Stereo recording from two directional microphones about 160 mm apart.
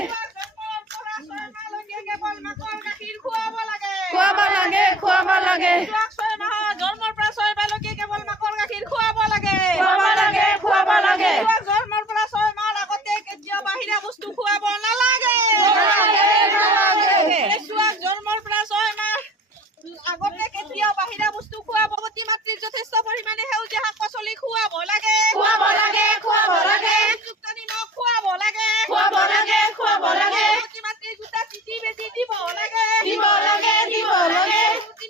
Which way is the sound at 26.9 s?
5° right (ahead or behind).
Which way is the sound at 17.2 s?
40° right (ahead or behind).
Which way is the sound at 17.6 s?
20° right (ahead or behind).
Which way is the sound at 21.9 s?
20° right (ahead or behind).